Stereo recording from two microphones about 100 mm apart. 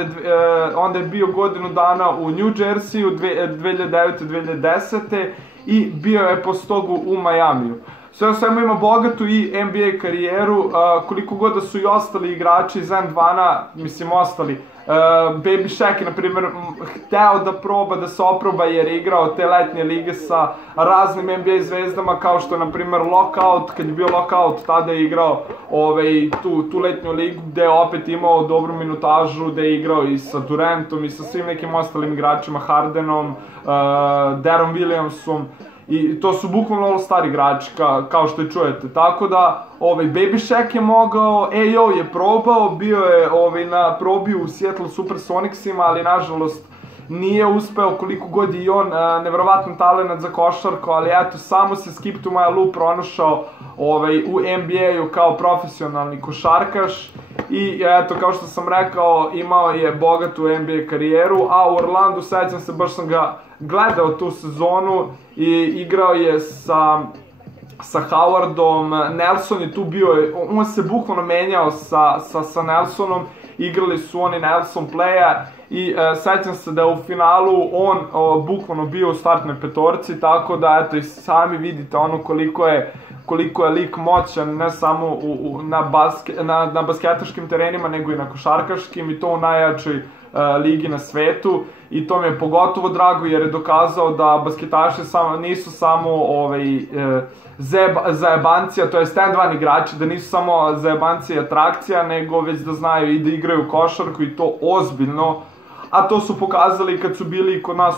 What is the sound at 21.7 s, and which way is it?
Speech, 20° right (ahead or behind).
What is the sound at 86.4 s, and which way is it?
Speech, 15° right (ahead or behind).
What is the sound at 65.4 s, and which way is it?
Speech, 20° right (ahead or behind).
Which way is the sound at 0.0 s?
15° right (ahead or behind).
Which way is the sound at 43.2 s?
15° right (ahead or behind).